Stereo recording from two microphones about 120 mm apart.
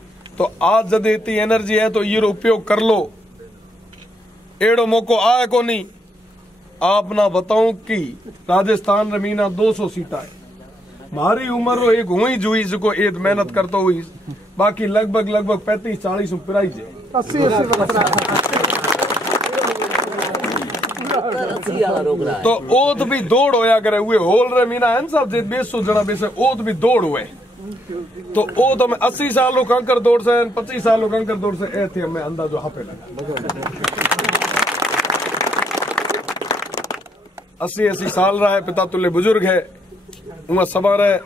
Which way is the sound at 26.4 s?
15° left (ahead or behind).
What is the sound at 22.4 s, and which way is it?
Speech, 10° left (ahead or behind).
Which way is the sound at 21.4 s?
10° right (ahead or behind).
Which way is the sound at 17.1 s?
40° right (ahead or behind).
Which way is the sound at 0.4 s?
10° left (ahead or behind).